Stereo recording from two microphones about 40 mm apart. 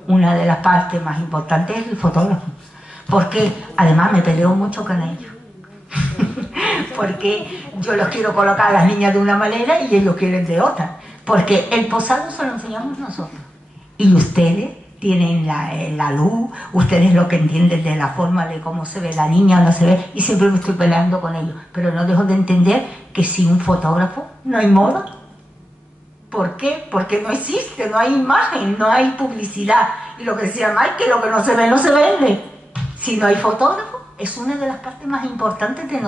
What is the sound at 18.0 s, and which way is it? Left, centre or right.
A woman's voice, right.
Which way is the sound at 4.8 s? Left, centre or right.
Centre.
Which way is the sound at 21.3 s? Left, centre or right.
Centre.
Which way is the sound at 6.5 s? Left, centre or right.
Right.